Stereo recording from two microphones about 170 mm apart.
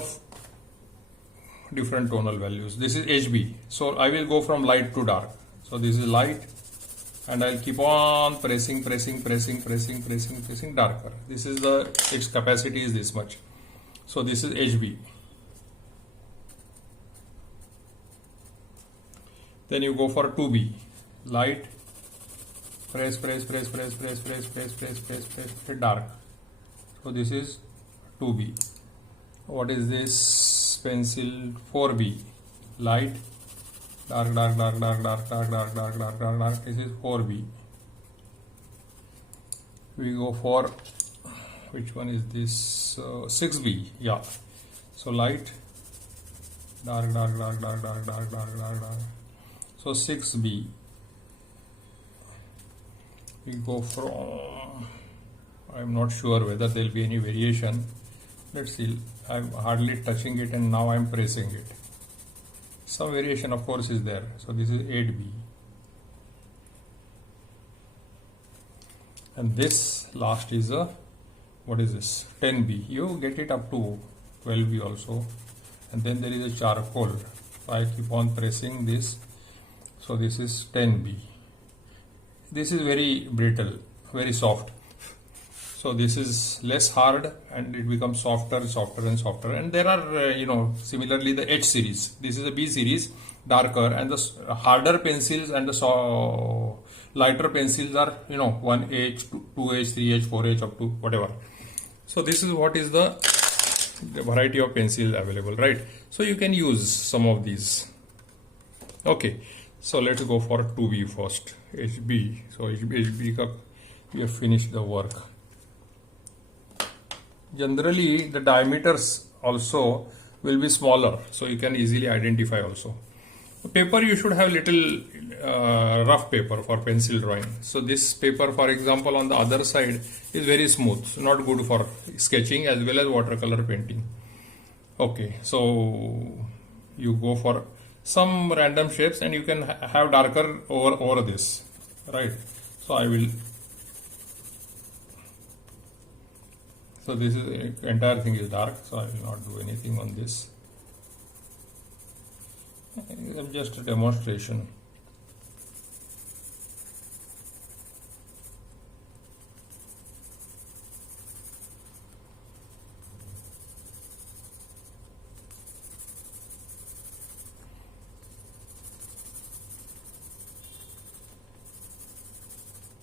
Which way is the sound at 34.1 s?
30° left (ahead or behind).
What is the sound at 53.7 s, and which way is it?
Speech, 30° left (ahead or behind).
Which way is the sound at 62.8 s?
35° left (ahead or behind).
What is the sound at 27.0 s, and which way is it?
Speech, 30° left (ahead or behind).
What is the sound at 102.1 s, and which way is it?
Speech, 60° left (ahead or behind).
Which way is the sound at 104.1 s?
45° left (ahead or behind).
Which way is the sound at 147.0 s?
40° left (ahead or behind).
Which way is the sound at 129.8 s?
50° left (ahead or behind).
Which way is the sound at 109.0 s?
50° left (ahead or behind).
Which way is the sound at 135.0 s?
45° left (ahead or behind).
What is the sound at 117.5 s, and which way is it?
A man's voice, 30° left (ahead or behind).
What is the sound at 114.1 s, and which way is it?
A man's voice, 35° left (ahead or behind).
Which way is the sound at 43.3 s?
35° left (ahead or behind).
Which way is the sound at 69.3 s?
30° left (ahead or behind).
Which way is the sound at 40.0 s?
30° left (ahead or behind).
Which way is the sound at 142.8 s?
40° left (ahead or behind).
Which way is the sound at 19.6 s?
40° left (ahead or behind).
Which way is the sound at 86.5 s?
40° left (ahead or behind).